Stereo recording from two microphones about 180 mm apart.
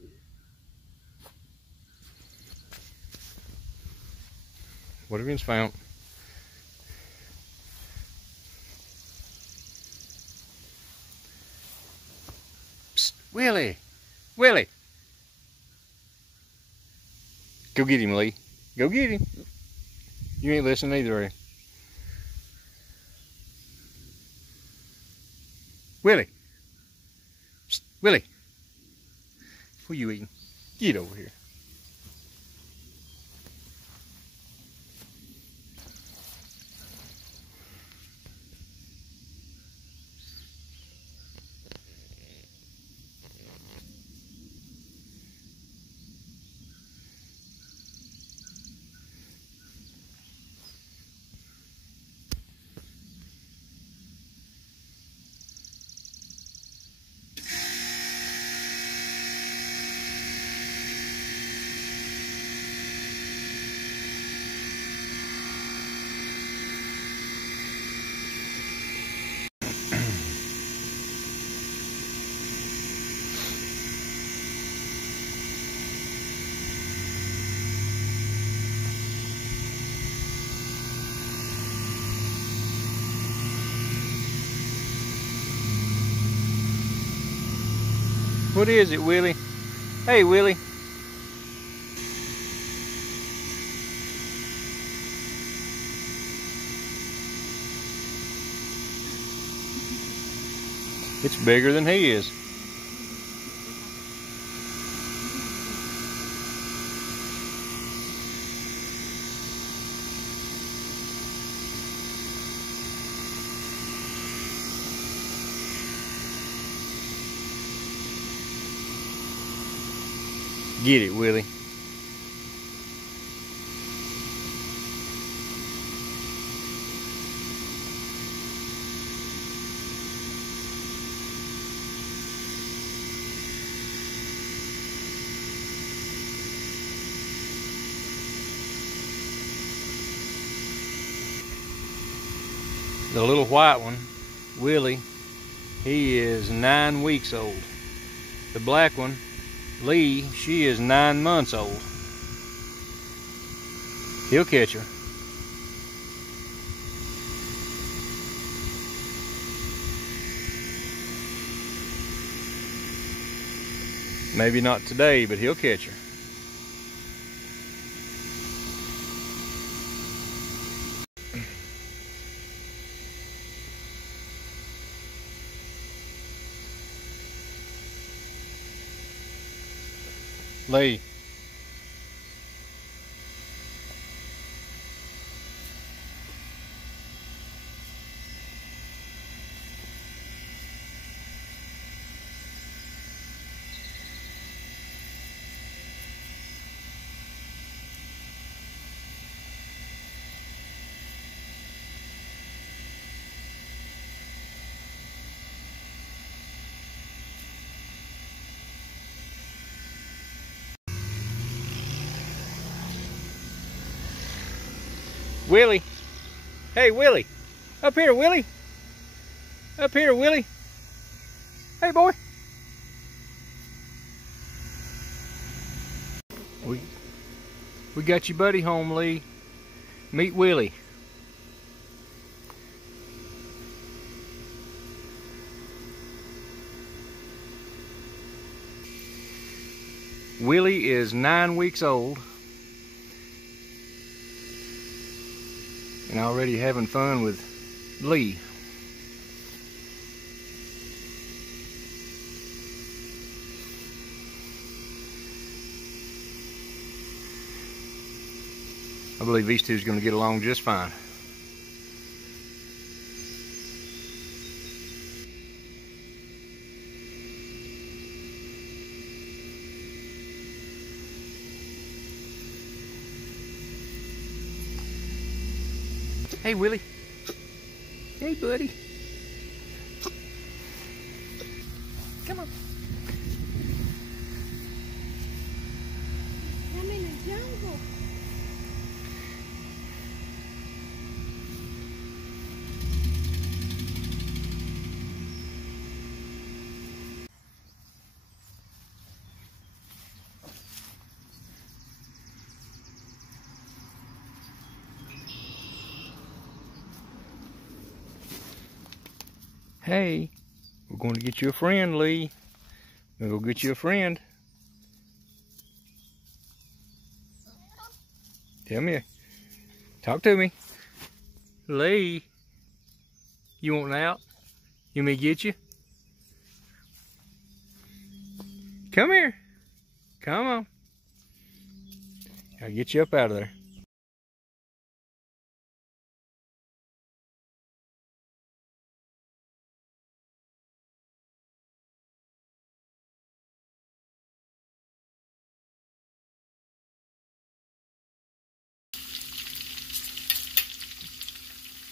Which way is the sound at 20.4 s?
5° left (ahead or behind).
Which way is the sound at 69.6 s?
40° left (ahead or behind).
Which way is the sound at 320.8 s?
Centre (ahead or behind).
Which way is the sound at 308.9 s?
25° left (ahead or behind).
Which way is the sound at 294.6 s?
35° right (ahead or behind).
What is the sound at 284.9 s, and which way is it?
Vehicle, 35° right (ahead or behind).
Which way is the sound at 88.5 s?
Centre (ahead or behind).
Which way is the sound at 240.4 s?
5° left (ahead or behind).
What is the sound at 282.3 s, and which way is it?
Speech, 5° left (ahead or behind).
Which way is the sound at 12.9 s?
5° left (ahead or behind).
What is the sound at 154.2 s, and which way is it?
Speech, 5° left (ahead or behind).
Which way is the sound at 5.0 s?
Centre (ahead or behind).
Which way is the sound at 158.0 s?
30° left (ahead or behind).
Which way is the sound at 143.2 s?
5° left (ahead or behind).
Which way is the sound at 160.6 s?
45° left (ahead or behind).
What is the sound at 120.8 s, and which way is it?
Speech, 5° left (ahead or behind).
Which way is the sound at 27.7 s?
5° left (ahead or behind).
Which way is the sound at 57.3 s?
55° left (ahead or behind).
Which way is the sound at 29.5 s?
5° left (ahead or behind).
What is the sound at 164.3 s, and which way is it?
Speech, 10° left (ahead or behind).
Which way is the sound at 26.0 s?
10° left (ahead or behind).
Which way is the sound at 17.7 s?
Centre (ahead or behind).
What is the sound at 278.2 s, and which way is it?
Speech, 10° left (ahead or behind).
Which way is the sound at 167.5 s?
45° left (ahead or behind).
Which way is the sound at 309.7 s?
5° left (ahead or behind).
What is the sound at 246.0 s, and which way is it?
Speech, centre (ahead or behind).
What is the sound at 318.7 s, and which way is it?
Speech, 5° left (ahead or behind).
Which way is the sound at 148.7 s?
5° left (ahead or behind).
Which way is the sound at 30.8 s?
Centre (ahead or behind).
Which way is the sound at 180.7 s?
5° left (ahead or behind).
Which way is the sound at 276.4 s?
Centre (ahead or behind).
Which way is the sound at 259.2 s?
5° left (ahead or behind).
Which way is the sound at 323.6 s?
Centre (ahead or behind).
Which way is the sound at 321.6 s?
Centre (ahead or behind).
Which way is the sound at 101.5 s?
5° left (ahead or behind).